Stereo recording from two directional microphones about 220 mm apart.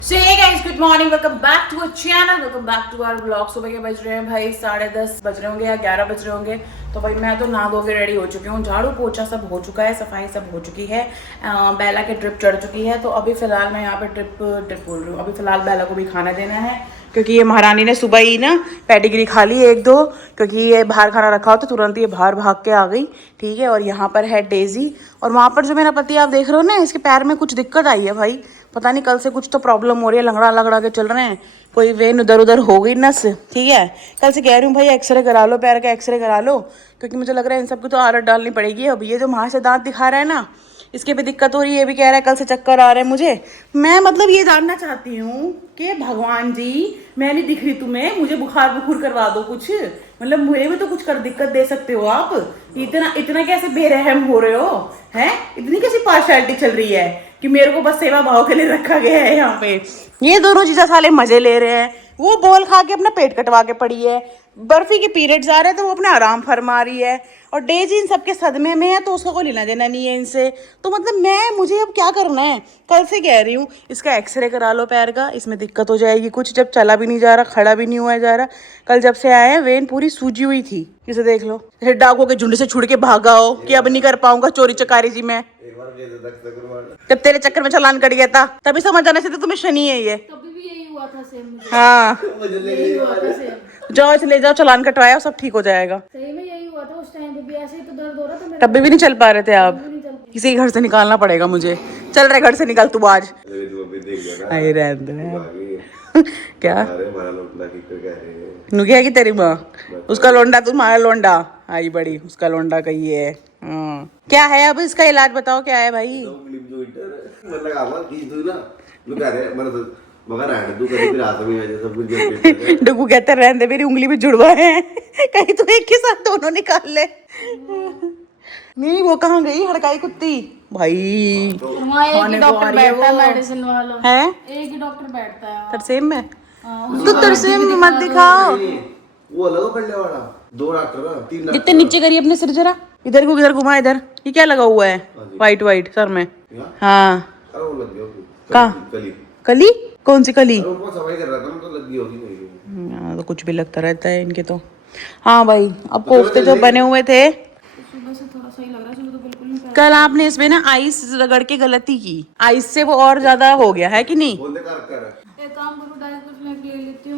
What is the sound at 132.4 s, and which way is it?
A man's voice, 45° right (ahead or behind).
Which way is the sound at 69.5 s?
30° right (ahead or behind).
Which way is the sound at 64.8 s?
25° right (ahead or behind).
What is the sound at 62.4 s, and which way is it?
A woman's voice, 10° right (ahead or behind).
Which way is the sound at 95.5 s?
10° right (ahead or behind).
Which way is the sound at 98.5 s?
15° right (ahead or behind).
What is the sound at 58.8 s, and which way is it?
A woman's voice, 15° right (ahead or behind).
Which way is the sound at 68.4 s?
15° right (ahead or behind).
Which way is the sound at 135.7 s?
10° right (ahead or behind).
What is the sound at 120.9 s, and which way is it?
Speech, 10° right (ahead or behind).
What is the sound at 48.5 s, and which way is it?
A woman's voice, 10° right (ahead or behind).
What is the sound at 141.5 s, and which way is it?
A woman's voice, 20° left (ahead or behind).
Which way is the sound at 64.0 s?
25° left (ahead or behind).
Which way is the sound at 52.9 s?
10° right (ahead or behind).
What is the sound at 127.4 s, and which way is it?
A woman's voice, 25° right (ahead or behind).